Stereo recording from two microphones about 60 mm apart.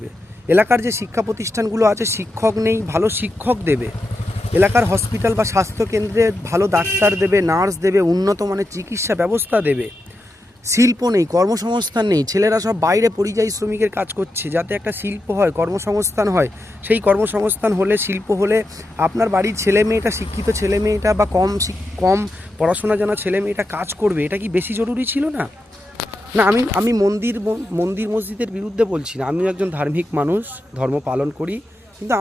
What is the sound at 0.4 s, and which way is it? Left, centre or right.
Speech, right.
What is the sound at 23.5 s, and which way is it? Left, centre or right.
Speech, right.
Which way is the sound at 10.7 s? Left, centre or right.
Right.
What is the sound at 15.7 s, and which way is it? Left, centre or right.
Speech, right.